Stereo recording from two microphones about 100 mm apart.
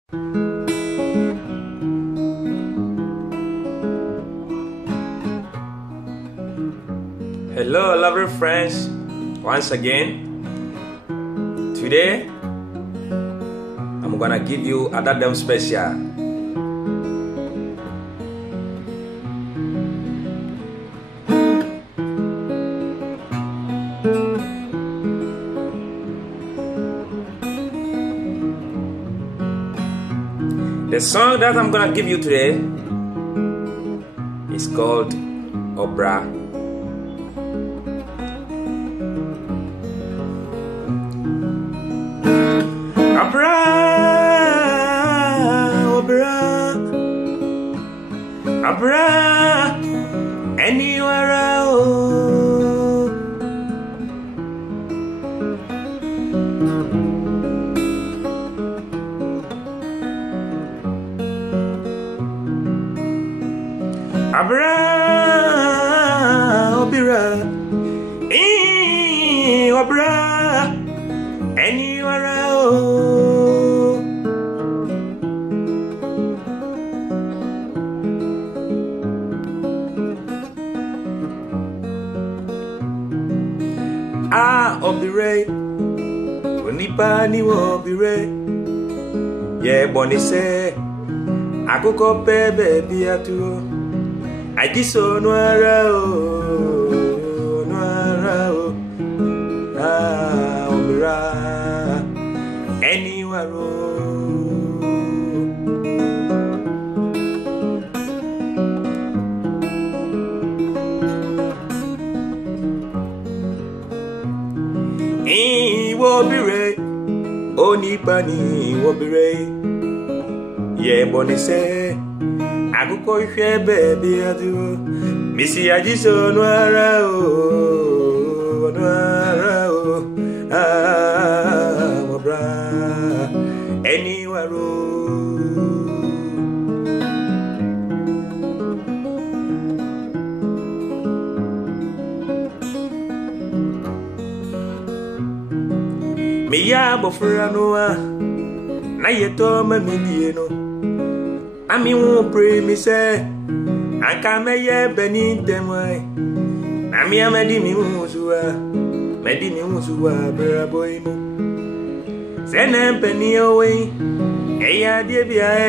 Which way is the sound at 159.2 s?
30° left (ahead or behind).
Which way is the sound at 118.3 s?
30° left (ahead or behind).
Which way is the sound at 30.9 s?
25° left (ahead or behind).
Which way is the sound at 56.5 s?
10° right (ahead or behind).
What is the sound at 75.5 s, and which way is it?
Music, 15° right (ahead or behind).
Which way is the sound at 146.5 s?
25° left (ahead or behind).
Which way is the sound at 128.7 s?
30° left (ahead or behind).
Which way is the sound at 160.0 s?
30° left (ahead or behind).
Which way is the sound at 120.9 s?
20° left (ahead or behind).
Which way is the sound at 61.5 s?
20° right (ahead or behind).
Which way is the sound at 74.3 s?
10° right (ahead or behind).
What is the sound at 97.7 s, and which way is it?
Music, 35° left (ahead or behind).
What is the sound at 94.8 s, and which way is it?
Music, 30° left (ahead or behind).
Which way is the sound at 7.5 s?
25° left (ahead or behind).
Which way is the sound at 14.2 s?
30° left (ahead or behind).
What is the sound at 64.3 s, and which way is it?
Music, 30° left (ahead or behind).